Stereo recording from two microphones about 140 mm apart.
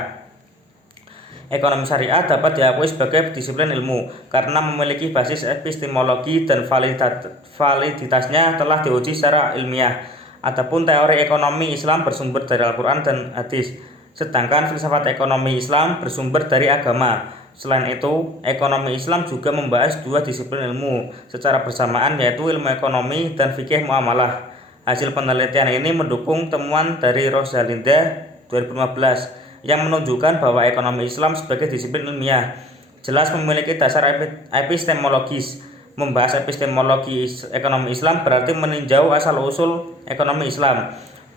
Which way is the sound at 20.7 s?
50° right (ahead or behind).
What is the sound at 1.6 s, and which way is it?
A man's voice, 45° right (ahead or behind).